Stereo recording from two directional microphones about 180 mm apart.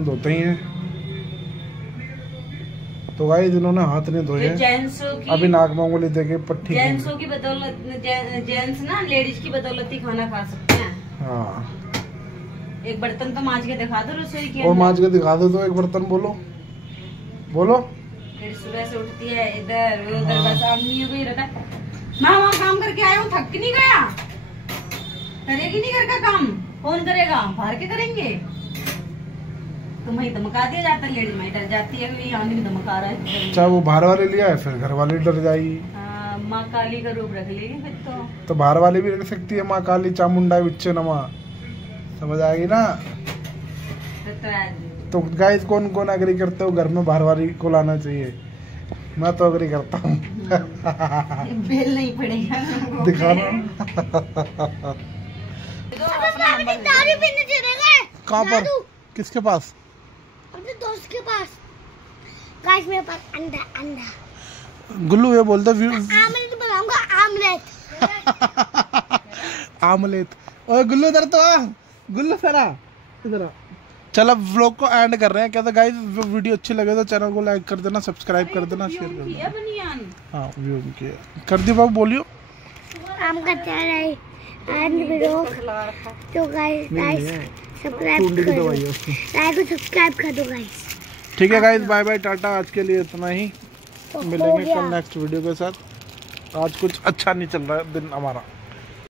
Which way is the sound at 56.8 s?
5° right (ahead or behind).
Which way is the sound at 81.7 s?
20° right (ahead or behind).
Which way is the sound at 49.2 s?
10° right (ahead or behind).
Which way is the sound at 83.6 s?
5° left (ahead or behind).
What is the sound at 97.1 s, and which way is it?
Speech, 5° left (ahead or behind).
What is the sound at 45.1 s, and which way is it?
A man's voice, 10° right (ahead or behind).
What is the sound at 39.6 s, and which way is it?
A man's voice, centre (ahead or behind).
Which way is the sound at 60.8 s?
10° left (ahead or behind).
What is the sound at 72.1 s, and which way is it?
Speech, 60° right (ahead or behind).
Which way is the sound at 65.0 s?
20° right (ahead or behind).